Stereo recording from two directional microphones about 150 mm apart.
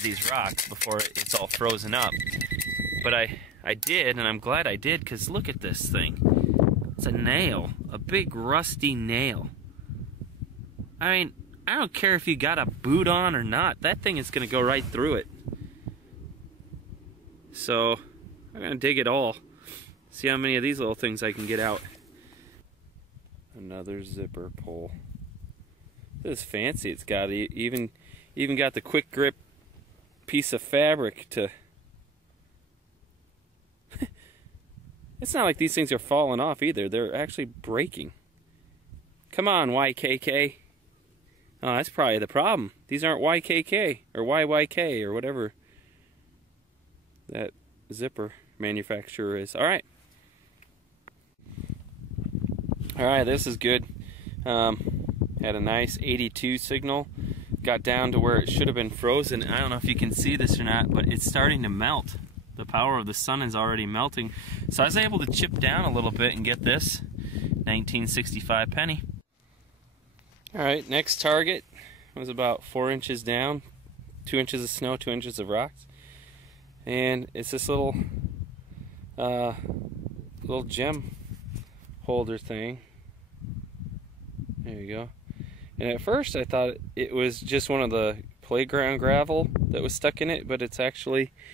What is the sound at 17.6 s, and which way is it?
Speech, 15° right (ahead or behind).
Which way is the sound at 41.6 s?
15° right (ahead or behind).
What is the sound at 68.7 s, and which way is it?
Speech, 15° right (ahead or behind).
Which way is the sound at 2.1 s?
70° left (ahead or behind).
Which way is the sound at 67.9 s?
15° right (ahead or behind).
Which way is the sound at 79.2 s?
15° right (ahead or behind).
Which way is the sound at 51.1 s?
60° left (ahead or behind).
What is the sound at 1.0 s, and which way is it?
Speech, 55° left (ahead or behind).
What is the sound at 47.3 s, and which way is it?
Speech, 15° right (ahead or behind).